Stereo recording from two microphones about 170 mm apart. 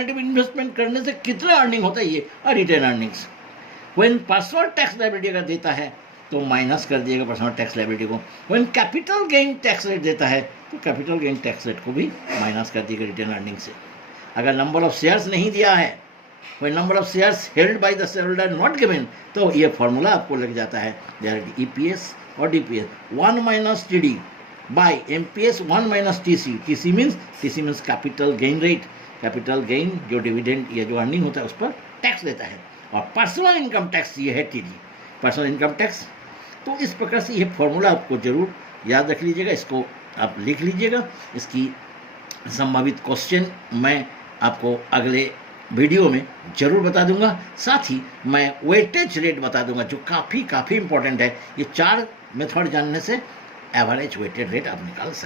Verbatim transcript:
Investment करने से कितना अर्निंग होता है, ये retain earnings. When personal tax liability अगर देता है तो माइनस कर दिएगा पर्सनल टैक्स लायबिलिटी को। When capital gain tax rate देता है तो कैपिटल गेन टैक्स रेट को भी माइनस कर दिएगा रिटेन अर्निंग से। अगर नंबर ऑफ शेयर्स नहीं दिया है, when number of shares held by the share holder not given, तो ये फॉर्मूला आपको लग जाता है ई पी एस और D P S one minus T D bye M P S one minus T C. T C means T C means capital gain rate, capital gain जो dividend या जो earning होता है उस पर tax देता है। और पर्सनल इनकम टैक्स ये है T D, personal income tax. तो इस प्रकार से ये फॉर्मूला आपको जरूर याद रख लीजिएगा, इसको आप लिख लीजिएगा। इसकी संभावित क्वेश्चन मैं आपको अगले वीडियो में जरूर बता दूंगा। साथ ही मैं वेटेज रेट बता दूंगा जो काफ़ी काफ़ी इंपॉर्टेंट है। ये चार मेथड जानने से एवरेज वेटेड रेट आप निकाल सकते हैं।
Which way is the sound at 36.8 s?
65° right (ahead or behind).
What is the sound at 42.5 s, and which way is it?
Speech, 65° right (ahead or behind).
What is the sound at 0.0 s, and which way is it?
Speech, 60° right (ahead or behind).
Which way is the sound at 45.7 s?
70° right (ahead or behind).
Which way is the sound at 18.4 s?
65° right (ahead or behind).